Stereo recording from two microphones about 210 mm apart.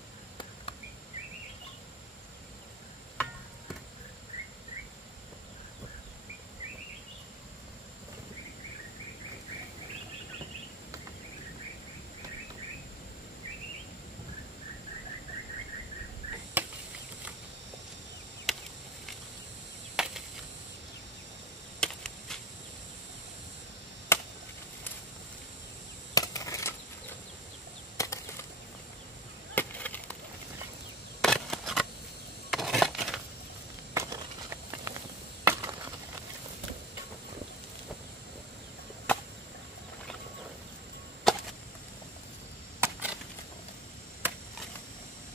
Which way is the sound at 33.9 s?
15° right (ahead or behind).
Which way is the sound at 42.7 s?
10° right (ahead or behind).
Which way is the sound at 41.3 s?
Centre (ahead or behind).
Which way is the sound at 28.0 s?
15° left (ahead or behind).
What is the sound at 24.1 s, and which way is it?
Chop, 10° left (ahead or behind).